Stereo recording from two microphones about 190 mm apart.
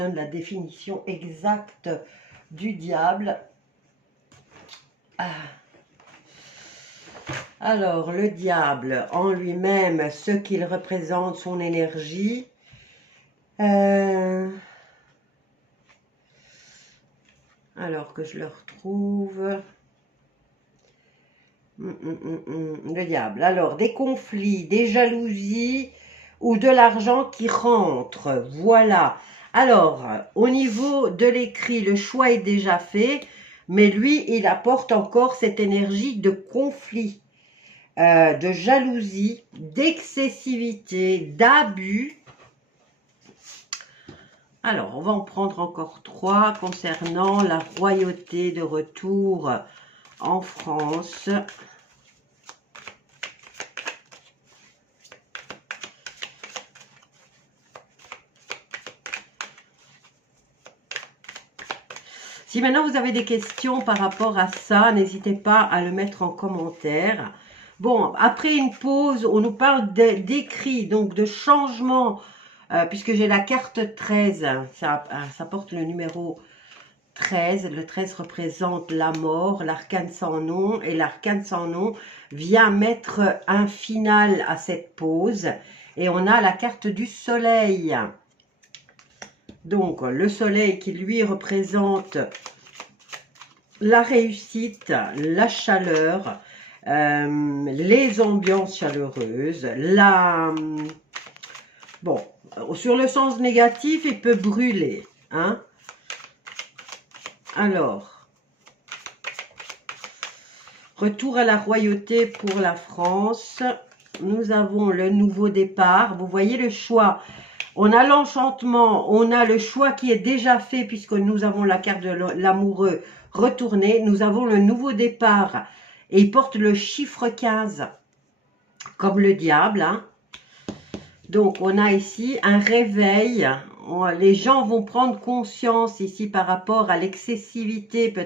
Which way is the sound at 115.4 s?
30° right (ahead or behind).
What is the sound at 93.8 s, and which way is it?
Speech, 25° right (ahead or behind).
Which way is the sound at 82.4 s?
30° right (ahead or behind).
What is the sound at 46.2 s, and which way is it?
Speech, 30° right (ahead or behind).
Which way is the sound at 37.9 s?
20° right (ahead or behind).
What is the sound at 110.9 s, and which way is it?
Speech, 30° right (ahead or behind).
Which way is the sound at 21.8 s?
15° right (ahead or behind).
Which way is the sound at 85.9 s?
25° right (ahead or behind).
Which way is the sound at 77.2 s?
25° right (ahead or behind).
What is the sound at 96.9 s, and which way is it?
Speech, 25° right (ahead or behind).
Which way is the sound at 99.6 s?
25° right (ahead or behind).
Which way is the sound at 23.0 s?
20° right (ahead or behind).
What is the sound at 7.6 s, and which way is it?
Speech, 20° right (ahead or behind).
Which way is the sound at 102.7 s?
30° right (ahead or behind).